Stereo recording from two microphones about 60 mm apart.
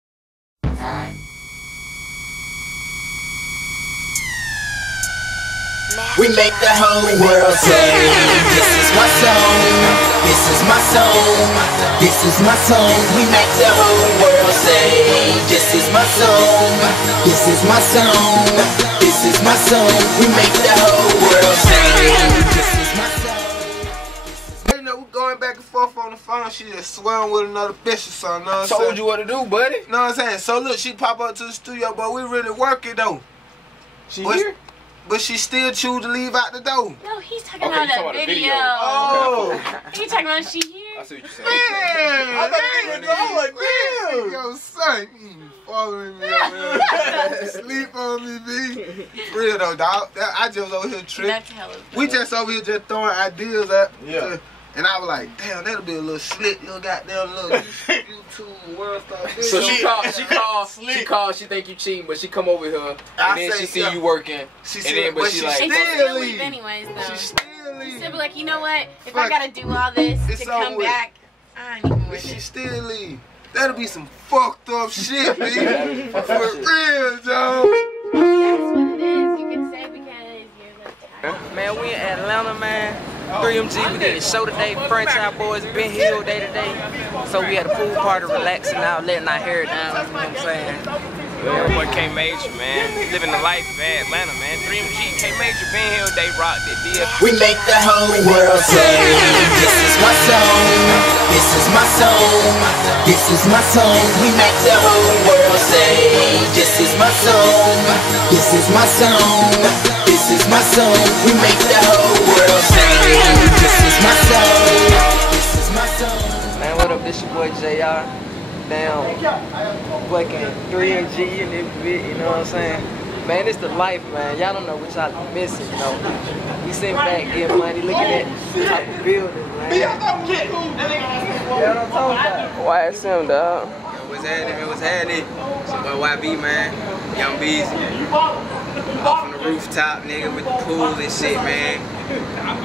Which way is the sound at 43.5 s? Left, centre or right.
Centre.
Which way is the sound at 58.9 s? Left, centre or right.
Right.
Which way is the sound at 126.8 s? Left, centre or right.
Centre.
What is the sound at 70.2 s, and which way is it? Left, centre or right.
A man's voice, centre.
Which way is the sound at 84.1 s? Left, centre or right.
Centre.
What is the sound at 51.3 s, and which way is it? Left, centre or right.
Speech, centre.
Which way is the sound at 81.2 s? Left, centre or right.
Centre.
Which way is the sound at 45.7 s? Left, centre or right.
Centre.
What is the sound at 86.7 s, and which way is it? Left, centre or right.
Speech, right.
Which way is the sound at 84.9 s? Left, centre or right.
Centre.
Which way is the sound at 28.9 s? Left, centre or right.
Centre.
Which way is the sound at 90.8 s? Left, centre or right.
Centre.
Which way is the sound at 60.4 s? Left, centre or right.
Right.